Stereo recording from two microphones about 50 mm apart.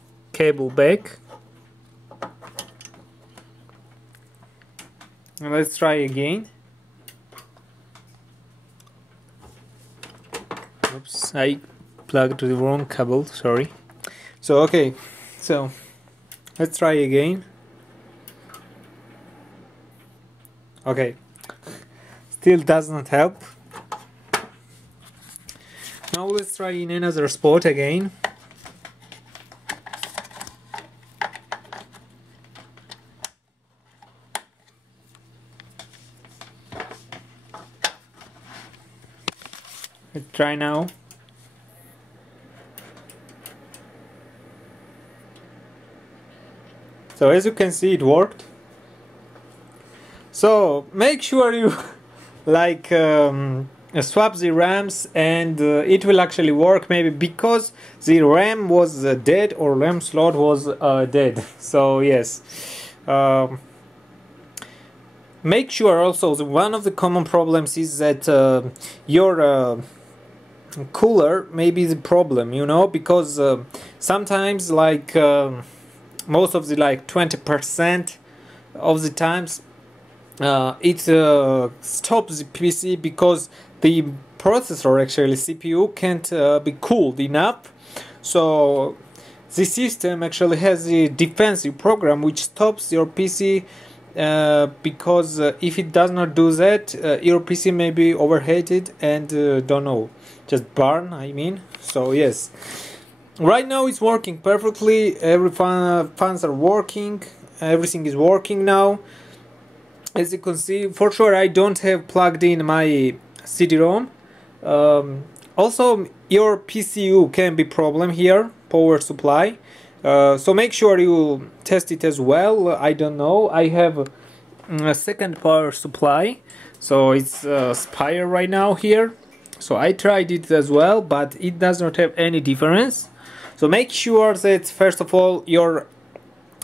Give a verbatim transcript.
cable back. Let's try again. Oops, I plugged the wrong cable, sorry. So okay, so let's try again. Okay, still does not help. Now let's try in another spot again. Let's try now. So as you can see, it worked. So make sure you like um, swap the RAMs, and uh, it will actually work, maybe because the RAM was uh, dead, or RAM slot was uh, dead. So yes. Um, make sure also that one of the common problems is that uh, your uh, cooler may be the problem, you know, because uh, sometimes like uh, most of the like twenty percent of the times uh, it uh, stops the P C because the processor, actually C P U, can't uh, be cooled enough. So the system actually has a defensive program which stops your P C Uh, because uh, if it does not do that, uh, your P C may be overheated and uh, don't know, just burn, I mean. So yes, right now it's working perfectly. Every fan, fans are working, everything is working now. As you can see, for sure I don't have plugged in my C D ROM. Um, also your P C U can be problem here, power supply. Uh, so make sure you test it as well. I don't know, I have a second power supply, so it's uh, Spire right now here. So I tried it as well, but it does not have any difference. So make sure that first of all your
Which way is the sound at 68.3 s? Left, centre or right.
Centre.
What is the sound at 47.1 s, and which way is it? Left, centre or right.
Speech, centre.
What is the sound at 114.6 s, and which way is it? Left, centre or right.
Speech, centre.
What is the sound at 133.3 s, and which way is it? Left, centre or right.
Speech, centre.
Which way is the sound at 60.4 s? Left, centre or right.
Centre.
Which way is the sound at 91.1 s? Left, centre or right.
Centre.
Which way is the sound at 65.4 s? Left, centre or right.
Centre.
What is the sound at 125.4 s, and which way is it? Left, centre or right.
Speech, left.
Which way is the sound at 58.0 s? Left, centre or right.
Centre.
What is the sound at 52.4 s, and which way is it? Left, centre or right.
Speech, centre.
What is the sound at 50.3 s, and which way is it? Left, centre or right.
Speech, centre.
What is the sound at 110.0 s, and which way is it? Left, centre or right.
Speech, centre.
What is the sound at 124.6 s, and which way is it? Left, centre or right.
Speech, left.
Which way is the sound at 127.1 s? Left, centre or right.
Centre.